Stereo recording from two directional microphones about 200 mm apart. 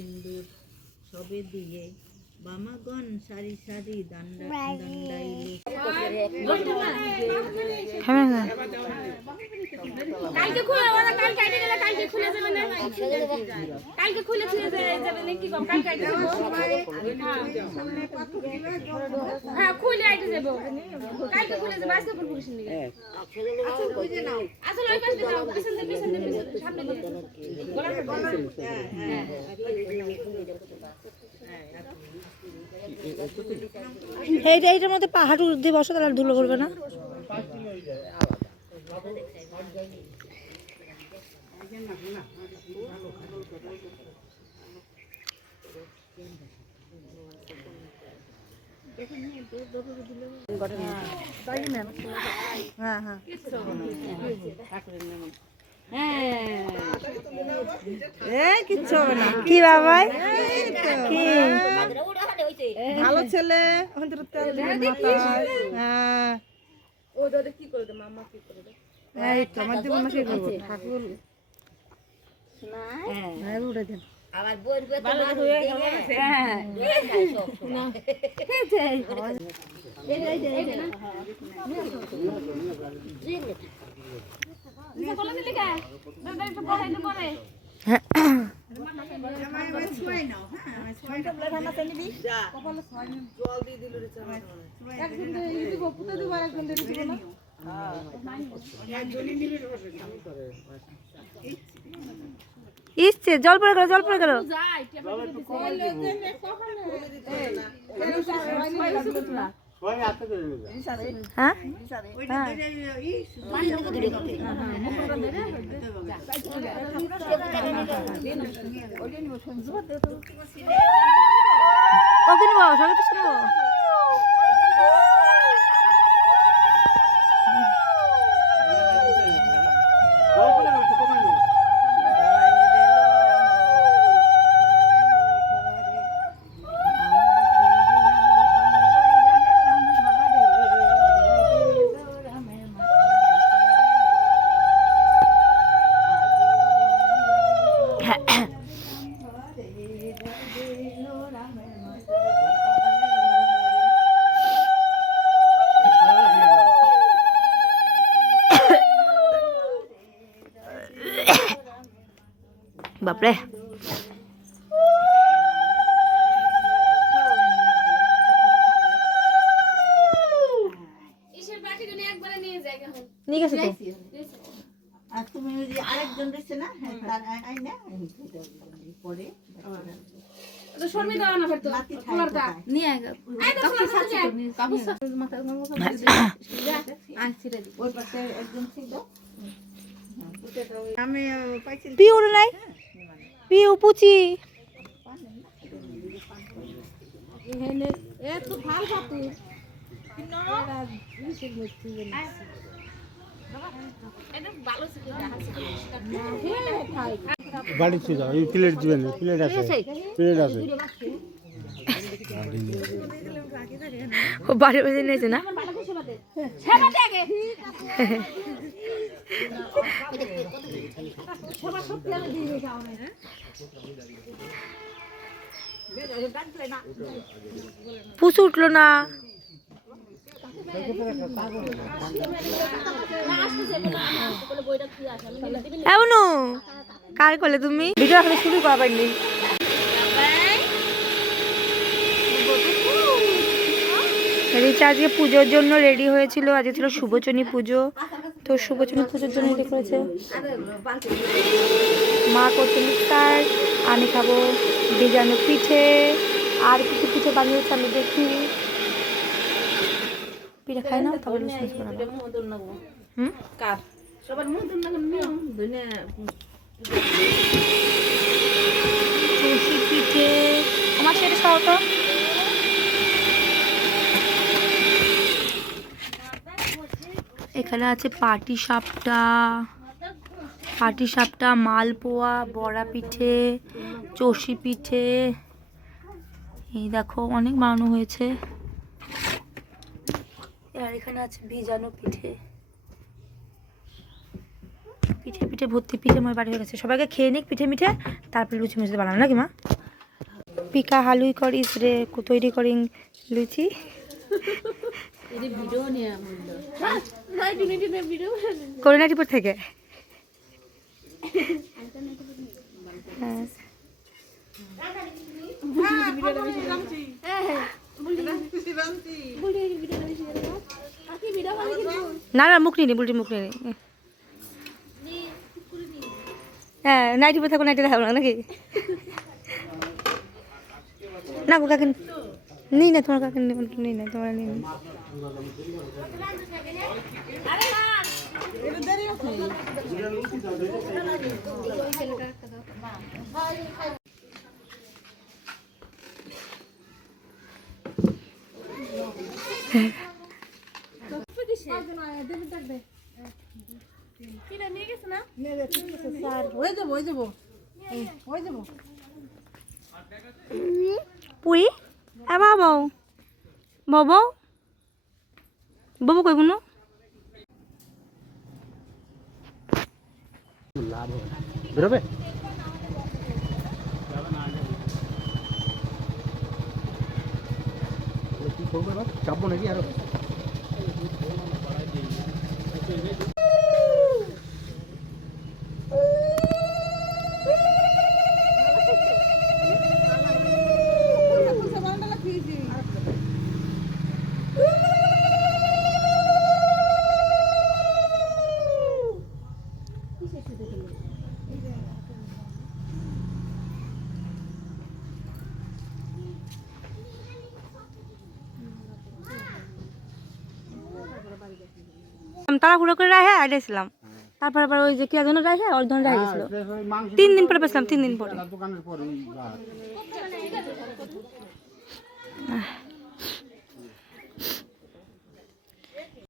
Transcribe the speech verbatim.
সিন্দুর সবে দিয়ে বামাগণ সারি সারি দান্ডা দান্ডাইলে খাবে না কালকে খুলে ওরা কাল কাটে গেলে কালকে খুলে যাবে না কালকে খুলে খুলে যাবে না কি কম কাল কাটে দেব হ্যাঁ খুলে আইতে যাব কালকে খুলে যাবে আজকে কোন পুলিশ নিয়ে আচ্ছা ওই যে নাও আসলে ওই পাশে নাও পিছনে পিছনে সামনে গলা হ্যাঁ এইটা এইটার মধ্যে পাহাড় দিয়ে বসো তাহলে ধুলো করবে না হ্যাঁ হ্যাঁ কিচ্ছু হবে না কি বাবা কি ভালো ছেলে কি করে মামা কি করে এই তো আমার জীবন কি করব ঠাকুর না হ্যাঁ উড়ে দেন আবার বইর কত ভালো হয়ে গেল হ্যাঁ না এই এই এই নিয়ে বলে দিলে কা দাদা একটু পড়াই তো পড়ে হ্যাঁ আমার ছয় নাও হ্যাঁ আমার ছয় টা ব্লাড হানা তেলি দি যা কপালে ছয় জল দিয়ে দিল রে একদিন ইউটিউবে পুতো দিবার একদিন দিব না হ্যাঁ জলি নিলে করে ইসছে জল পড়ে গেল জল পড়ে গেল যাই ওই হাতে ধরে নিল হ্যাঁ হ্যাঁ এই পানি থেকে ধরে করতে হ্যাঁ মুখ করে ধরে ওই নিব শুনছো তো ওকে নিব সঙ্গে তো শুনবো বাপরে ইসের বাকি দুনি একবারে নিয়ে যাই এখন নিয়ে গেছে তো আর তুমি ওই যে আরেকজন দিছে না তার আই না পরে তো শর্মি দাও না ফেরতো কুলারটা নিয়ে আয় আই তো সাথে কাপড় মাথা আই ছিড়ে দি ওই পাশে একজন ছিল আমি পাইছি পিউর নাই পিউ পুচি এখানে এত ভাল পাতু কিনো এটা বিশেষ মস্তি না এটা ভালো ছিল না হে খাই বাড়ি ছিল এই প্লেট দিবেন প্লেট আছে প্লেট আছে ও বাড়ি বসে নিয়েছে না সেবা দেখে সেবা সব প্লেট দিয়ে যাও না পুষু উঠলো না কার করলে তুমি ভিডিও এখন শুরু করা পাইনি রিচা আজকে পুজোর জন্য রেডি হয়েছিল। আজকে ছিল শুভচনী পুজো, তো শুভচনী পুজোর জন্য রেডি করেছে। মা করছে মিক্সার, আমি খাবো ভিজানো পিঠে, আর কিছু পিঠে বানিয়েছে আমি দেখি। পিঠে খাই না তাহলে হুম কার সবার খুশি পিঠে আমার সেটা খাও তো। এখানে আছে পাটি সাপটা, পাটি সাপটা, মালপোয়া, বড়া পিঠে, চষি পিঠে, এই দেখো অনেক বানানো হয়েছে। আর এখানে আছে ভিজানো পিঠে, পিঠে পিঠে ভর্তি পিঠে আমার বাড়ি হয়ে গেছে। সবাইকে খেয়ে নিক পিঠে মিঠে, তারপরে লুচি মুচি বানানো নাকি মা? পিকা হালুই করিস রে তৈরি করিং লুচি। করোনাটিপুর থেকে না না মুখ নিনি বুলটি মুখ নিনি। হ্যাঁ নাইটি পরে থাকো, নাইটি দেখাবো না নাকি? না গো কাকে নেই না, তোমার কাকে নেই না, তোমার নেই। পুরি এবার বউ বউ বউ কই কোনো লাভ হবে বেরোবে। কি করবো না চাপবো নাকি আরো? তাড়াহুড়ো করে রাখে আইডিয়েছিলাম, তারপর আবার ওই যে কি যেন রাখে অর্ধন রাখে গেছিল। তিন দিন পরে পেয়েছিলাম, তিন দিন পরে।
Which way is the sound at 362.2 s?
Centre (ahead or behind).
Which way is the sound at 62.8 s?
35° right (ahead or behind).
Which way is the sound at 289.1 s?
60° left (ahead or behind).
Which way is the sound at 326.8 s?
10° left (ahead or behind).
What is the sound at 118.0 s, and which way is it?
A woman's voice, 55° left (ahead or behind).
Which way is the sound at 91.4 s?
15° left (ahead or behind).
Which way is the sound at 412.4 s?
Centre (ahead or behind).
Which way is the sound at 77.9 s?
55° left (ahead or behind).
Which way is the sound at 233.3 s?
20° right (ahead or behind).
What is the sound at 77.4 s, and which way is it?
Speech, 30° left (ahead or behind).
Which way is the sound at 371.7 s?
5° right (ahead or behind).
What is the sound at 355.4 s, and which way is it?
A woman's voice, 40° left (ahead or behind).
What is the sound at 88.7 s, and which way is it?
Speech, 55° left (ahead or behind).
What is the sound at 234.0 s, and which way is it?
A woman's voice, centre (ahead or behind).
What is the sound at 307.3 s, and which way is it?
Speech, 5° right (ahead or behind).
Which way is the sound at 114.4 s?
55° left (ahead or behind).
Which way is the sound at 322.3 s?
5° left (ahead or behind).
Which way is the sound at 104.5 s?
50° left (ahead or behind).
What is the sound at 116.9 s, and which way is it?
Speech, 35° left (ahead or behind).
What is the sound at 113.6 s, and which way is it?
Speech, 40° left (ahead or behind).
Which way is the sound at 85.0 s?
30° left (ahead or behind).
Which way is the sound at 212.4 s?
10° right (ahead or behind).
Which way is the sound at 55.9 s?
35° right (ahead or behind).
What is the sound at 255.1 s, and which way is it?
Speech, 5° left (ahead or behind).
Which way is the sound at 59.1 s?
15° left (ahead or behind).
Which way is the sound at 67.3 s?
60° left (ahead or behind).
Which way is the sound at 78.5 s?
15° left (ahead or behind).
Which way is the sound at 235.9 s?
5° left (ahead or behind).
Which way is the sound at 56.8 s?
35° left (ahead or behind).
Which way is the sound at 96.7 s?
Centre (ahead or behind).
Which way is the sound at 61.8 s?
35° left (ahead or behind).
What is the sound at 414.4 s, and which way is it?
Speech, 20° left (ahead or behind).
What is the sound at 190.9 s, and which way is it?
Speech, 45° right (ahead or behind).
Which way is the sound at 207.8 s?
25° right (ahead or behind).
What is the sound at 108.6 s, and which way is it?
A woman's voice, 60° left (ahead or behind).